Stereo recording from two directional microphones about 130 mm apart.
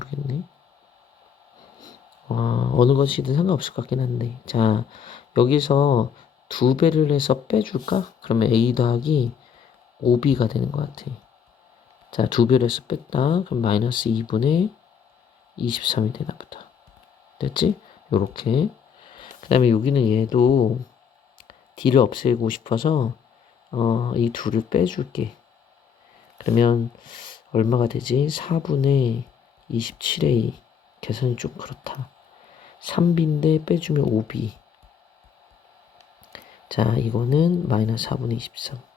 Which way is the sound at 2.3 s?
45° left (ahead or behind).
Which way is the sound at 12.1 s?
40° left (ahead or behind).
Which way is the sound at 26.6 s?
40° left (ahead or behind).